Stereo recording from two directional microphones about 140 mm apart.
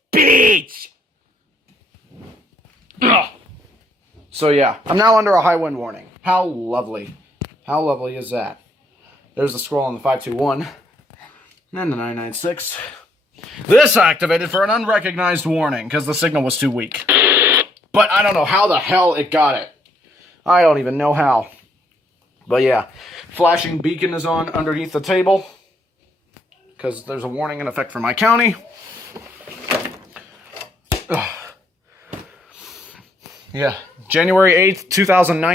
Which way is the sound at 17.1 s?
20° right (ahead or behind).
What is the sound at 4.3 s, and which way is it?
Speech, 45° right (ahead or behind).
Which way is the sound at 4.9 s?
25° right (ahead or behind).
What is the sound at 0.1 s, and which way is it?
Speech, 80° right.